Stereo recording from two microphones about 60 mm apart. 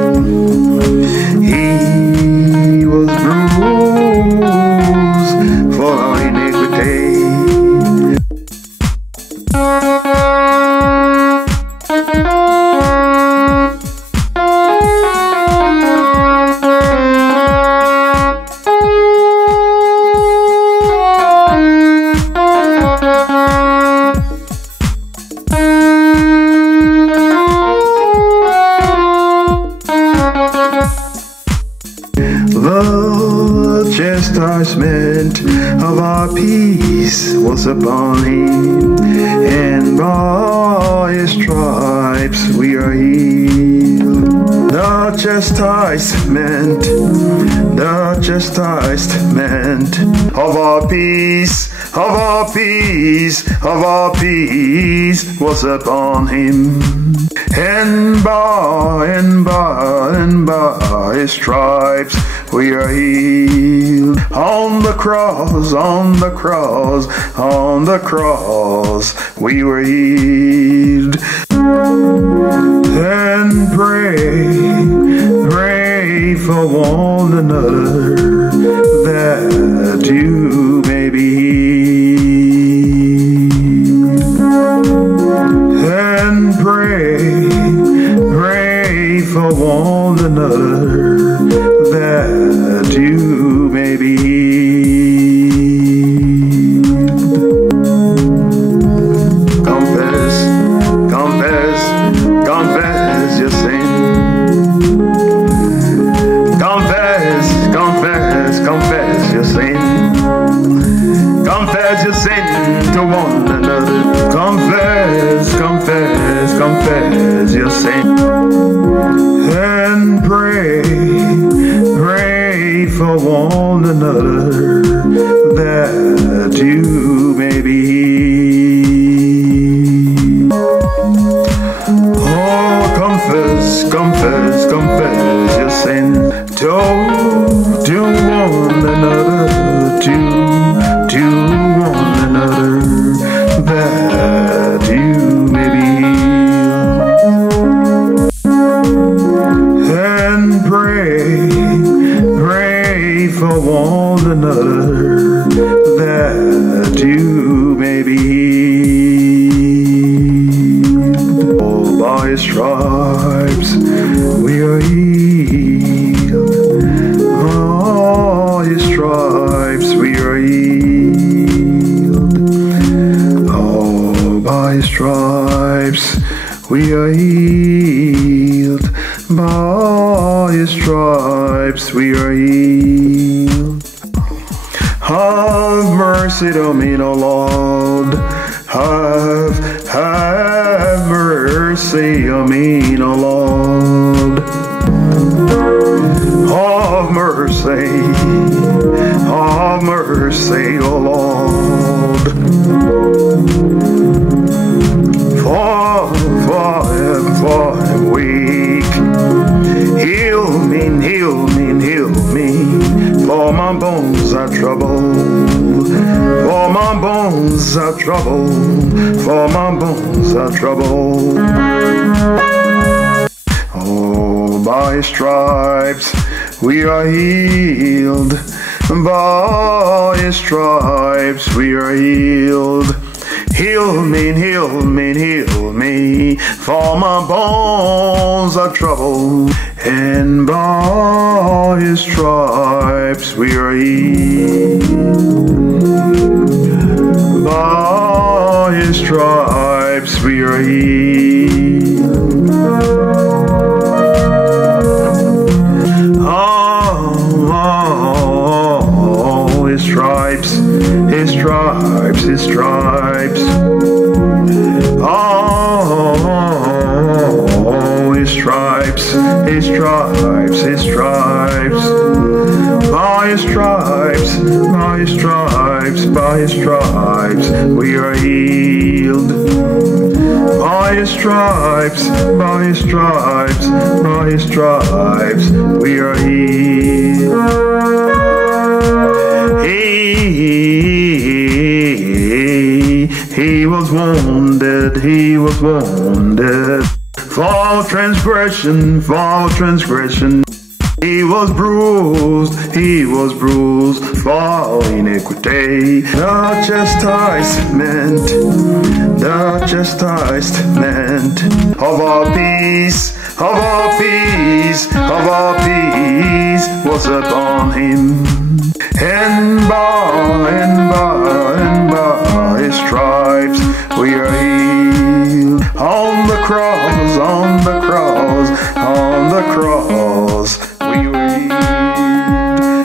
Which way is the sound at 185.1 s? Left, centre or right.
Right.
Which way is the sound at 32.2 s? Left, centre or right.
Right.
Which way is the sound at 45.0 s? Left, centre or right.
Right.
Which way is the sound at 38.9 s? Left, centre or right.
Right.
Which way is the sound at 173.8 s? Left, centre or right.
Centre.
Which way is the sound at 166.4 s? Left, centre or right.
Centre.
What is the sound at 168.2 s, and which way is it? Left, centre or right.
Music, right.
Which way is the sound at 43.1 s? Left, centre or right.
Centre.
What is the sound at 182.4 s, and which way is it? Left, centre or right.
Music, centre.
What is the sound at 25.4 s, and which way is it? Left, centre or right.
Music, centre.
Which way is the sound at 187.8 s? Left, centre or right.
Centre.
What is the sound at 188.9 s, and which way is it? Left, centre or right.
Music, right.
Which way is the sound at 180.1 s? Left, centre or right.
Centre.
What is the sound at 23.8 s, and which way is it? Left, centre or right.
Music, centre.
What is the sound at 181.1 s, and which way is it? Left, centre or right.
Mantra, centre.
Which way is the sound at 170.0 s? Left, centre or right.
Centre.